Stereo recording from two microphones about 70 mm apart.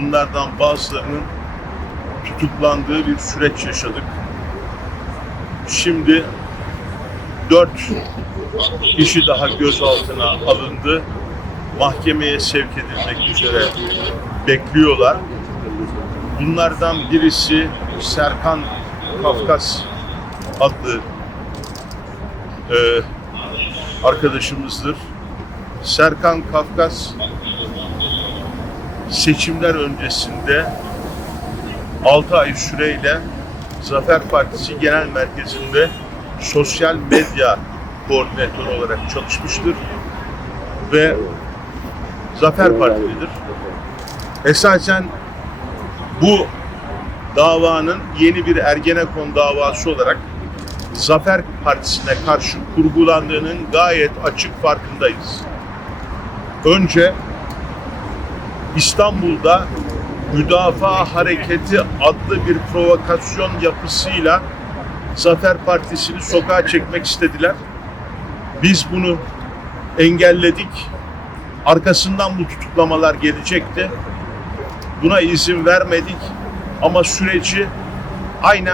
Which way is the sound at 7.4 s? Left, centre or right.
Centre.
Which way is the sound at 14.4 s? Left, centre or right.
Centre.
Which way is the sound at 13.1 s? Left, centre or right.
Right.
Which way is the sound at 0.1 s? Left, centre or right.
Centre.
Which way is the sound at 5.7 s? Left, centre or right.
Centre.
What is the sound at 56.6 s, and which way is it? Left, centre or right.
Speech, centre.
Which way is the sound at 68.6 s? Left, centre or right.
Centre.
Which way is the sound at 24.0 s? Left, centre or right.
Centre.